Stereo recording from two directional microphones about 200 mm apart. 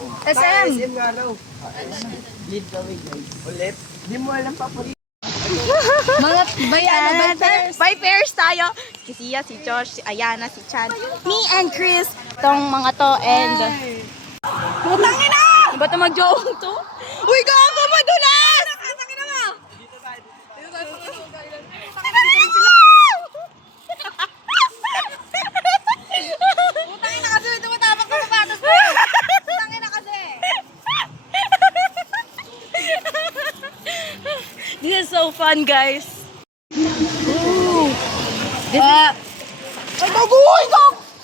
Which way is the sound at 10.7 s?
15° left (ahead or behind).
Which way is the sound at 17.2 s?
40° left (ahead or behind).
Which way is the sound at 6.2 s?
60° left (ahead or behind).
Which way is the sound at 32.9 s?
10° left (ahead or behind).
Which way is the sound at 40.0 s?
20° right (ahead or behind).